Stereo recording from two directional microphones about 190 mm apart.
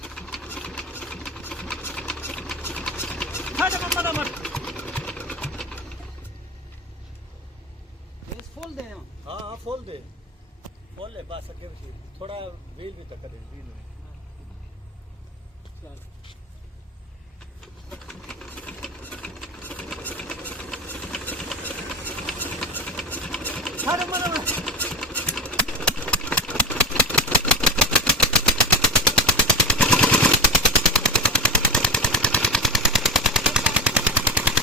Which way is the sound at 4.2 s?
Centre (ahead or behind).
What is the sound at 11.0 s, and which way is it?
Vehicle, 25° right (ahead or behind).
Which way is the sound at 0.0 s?
Centre (ahead or behind).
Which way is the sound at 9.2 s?
25° right (ahead or behind).